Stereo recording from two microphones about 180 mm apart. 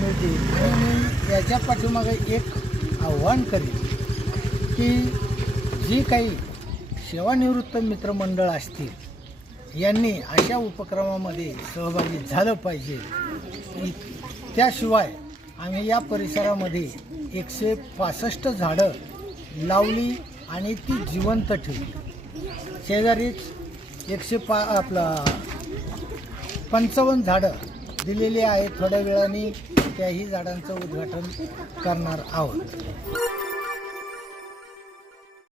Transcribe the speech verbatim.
आणि याच्या पाठीमागे एक आव्हान करेन की जी काही सेवानिवृत्त मित्रमंडळ असतील यांनी अशा उपक्रमामध्ये सहभागी झालं पाहिजे. त्याशिवाय आम्ही या परिसरामध्ये एकशे पासष्ट झाडं लावली आणि ती जिवंत ठेवली. शेजारीच एकशे पा आपला पंचावन्न झाडं दिलेली आहेत. थोड्या वेळाने त्याही झाडांचं उद्घाटन करणार आहोत.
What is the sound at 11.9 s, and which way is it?
Speech, 35° left (ahead or behind).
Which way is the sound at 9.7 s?
35° left (ahead or behind).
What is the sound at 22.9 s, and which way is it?
Speech, 30° left (ahead or behind).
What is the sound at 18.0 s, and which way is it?
Speech, 30° left (ahead or behind).